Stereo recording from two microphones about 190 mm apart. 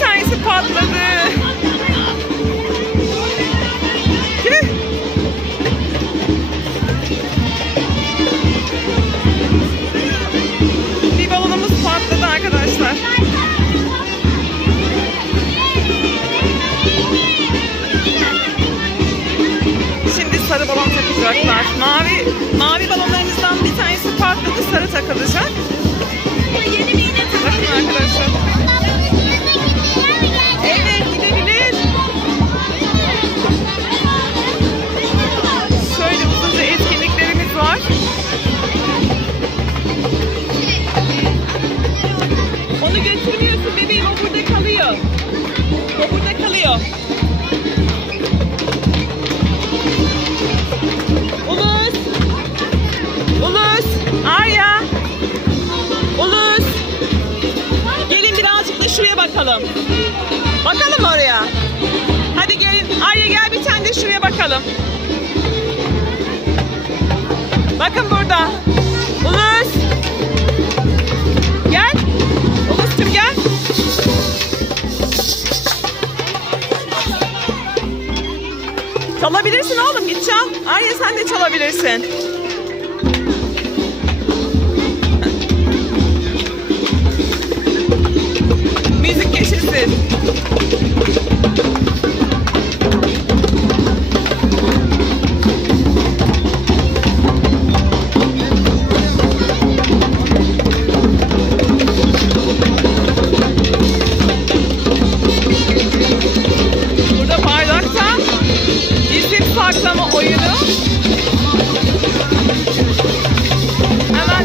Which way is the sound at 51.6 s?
25° right (ahead or behind).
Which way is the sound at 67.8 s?
Centre (ahead or behind).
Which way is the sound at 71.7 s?
5° right (ahead or behind).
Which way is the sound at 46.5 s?
40° right (ahead or behind).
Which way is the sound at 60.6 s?
20° right (ahead or behind).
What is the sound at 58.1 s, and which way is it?
Music, 30° right (ahead or behind).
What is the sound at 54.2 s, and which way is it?
Music, 10° right (ahead or behind).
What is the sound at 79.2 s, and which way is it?
Music, 10° left (ahead or behind).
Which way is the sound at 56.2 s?
25° right (ahead or behind).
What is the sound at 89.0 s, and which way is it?
Music, centre (ahead or behind).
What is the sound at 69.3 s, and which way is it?
Music, centre (ahead or behind).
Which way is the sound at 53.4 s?
20° right (ahead or behind).